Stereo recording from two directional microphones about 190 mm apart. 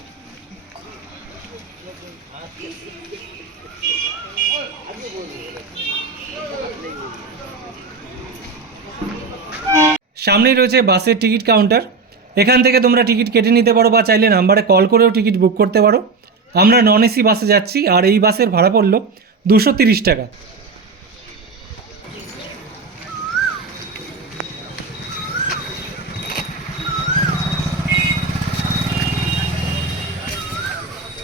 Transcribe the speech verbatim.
সামনেই রয়েছে বাসের টিকিট কাউন্টার। এখান থেকে তোমরা টিকিট কেটে নিতে পারো বা চাইলে নাম্বারে কল করেও টিকিট বুক করতে পারো। আমরা নন এসি বাসে যাচ্ছি আর এই বাসের ভাড়া পড়লো দুশো তিরিশ টাকা।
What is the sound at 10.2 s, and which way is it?
A man's voice, 60° right (ahead or behind).